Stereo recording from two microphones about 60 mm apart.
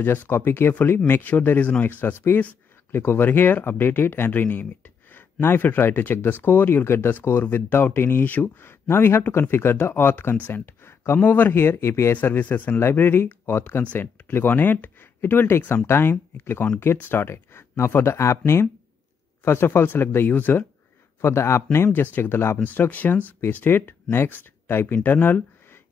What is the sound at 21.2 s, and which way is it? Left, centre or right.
Speech, left.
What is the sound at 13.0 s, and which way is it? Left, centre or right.
Speech, left.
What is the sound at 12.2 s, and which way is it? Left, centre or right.
Speech, left.